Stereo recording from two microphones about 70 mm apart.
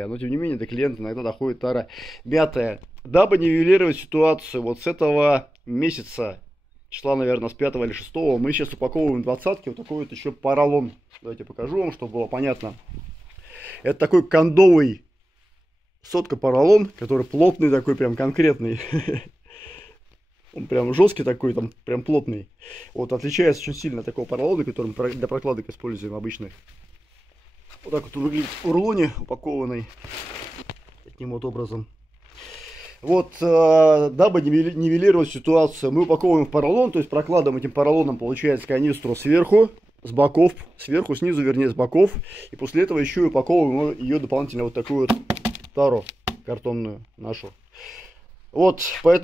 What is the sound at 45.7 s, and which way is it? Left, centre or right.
Speech, centre.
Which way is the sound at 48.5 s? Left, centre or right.
Centre.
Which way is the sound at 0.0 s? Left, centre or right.
Centre.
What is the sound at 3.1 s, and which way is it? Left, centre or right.
Speech, centre.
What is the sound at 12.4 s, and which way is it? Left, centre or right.
Speech, right.